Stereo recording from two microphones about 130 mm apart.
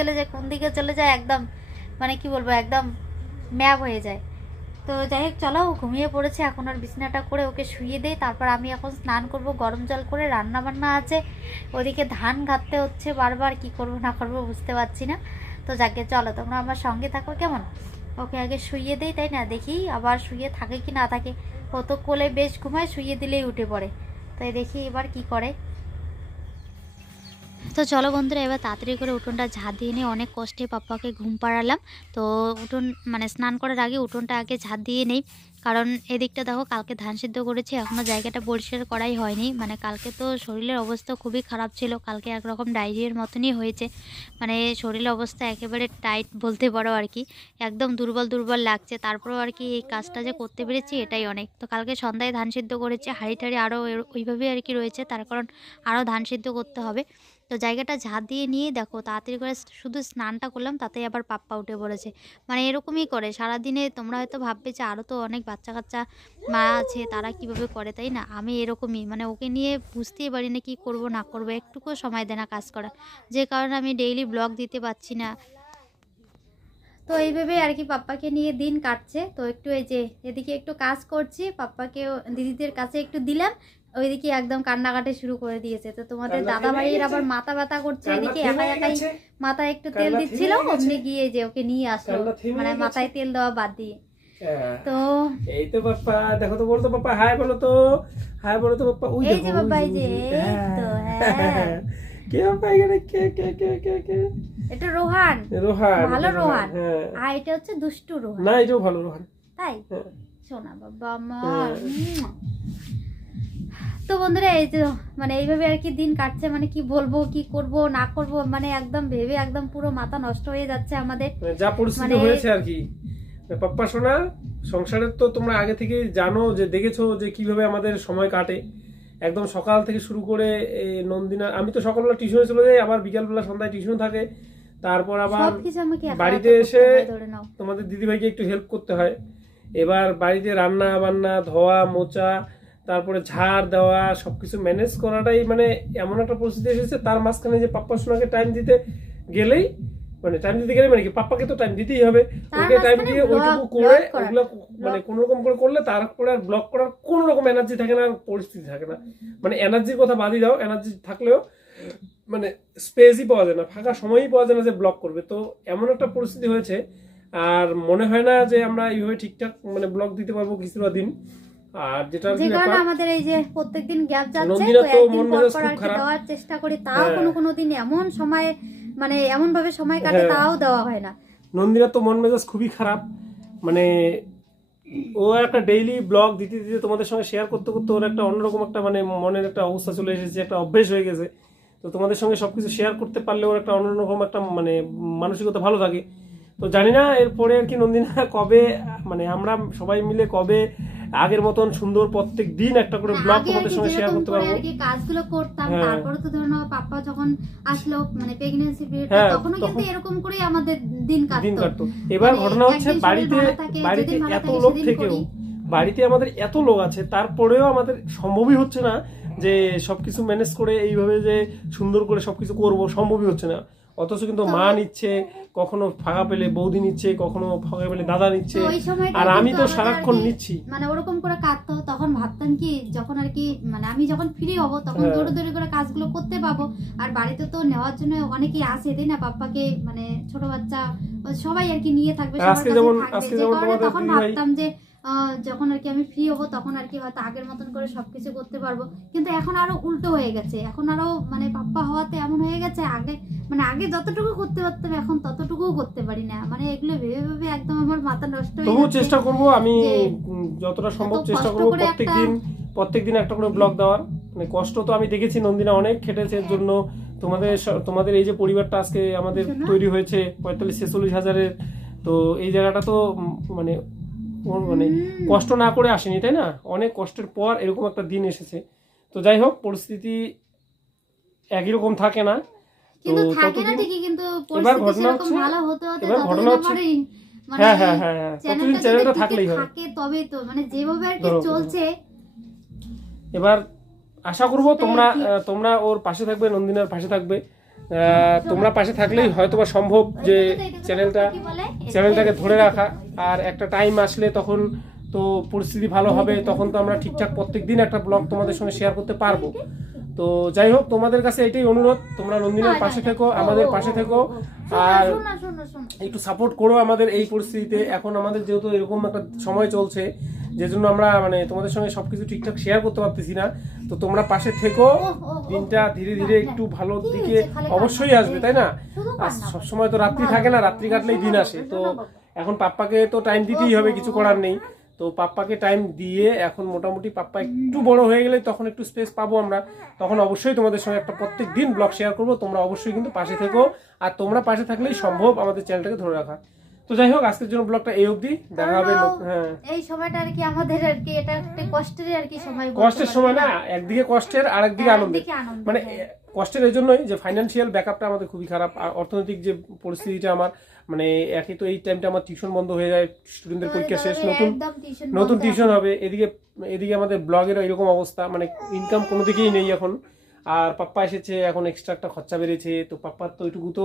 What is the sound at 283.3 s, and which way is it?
Speech, 30° right (ahead or behind).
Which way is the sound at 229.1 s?
10° left (ahead or behind).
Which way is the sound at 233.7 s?
25° right (ahead or behind).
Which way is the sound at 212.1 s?
15° left (ahead or behind).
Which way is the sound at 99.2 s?
15° right (ahead or behind).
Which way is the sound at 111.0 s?
10° right (ahead or behind).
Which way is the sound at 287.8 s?
10° left (ahead or behind).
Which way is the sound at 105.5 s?
25° left (ahead or behind).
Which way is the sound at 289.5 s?
25° right (ahead or behind).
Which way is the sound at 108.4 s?
30° left (ahead or behind).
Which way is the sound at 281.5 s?
10° left (ahead or behind).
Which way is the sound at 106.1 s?
15° right (ahead or behind).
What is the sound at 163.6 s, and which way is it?
Speech, centre (ahead or behind).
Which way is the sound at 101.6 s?
25° left (ahead or behind).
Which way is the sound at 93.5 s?
10° right (ahead or behind).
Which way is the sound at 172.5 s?
20° right (ahead or behind).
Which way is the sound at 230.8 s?
25° right (ahead or behind).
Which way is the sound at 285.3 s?
30° right (ahead or behind).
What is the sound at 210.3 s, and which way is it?
A woman's voice, 25° right (ahead or behind).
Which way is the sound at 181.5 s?
25° left (ahead or behind).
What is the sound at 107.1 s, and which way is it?
A woman's voice, 15° right (ahead or behind).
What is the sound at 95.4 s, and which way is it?
Speech, 35° left (ahead or behind).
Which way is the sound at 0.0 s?
15° right (ahead or behind).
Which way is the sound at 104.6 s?
15° right (ahead or behind).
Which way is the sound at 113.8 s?
10° right (ahead or behind).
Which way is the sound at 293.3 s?
15° left (ahead or behind).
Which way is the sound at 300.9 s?
Centre (ahead or behind).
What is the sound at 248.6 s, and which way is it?
A woman's voice, 25° right (ahead or behind).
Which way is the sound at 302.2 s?
10° right (ahead or behind).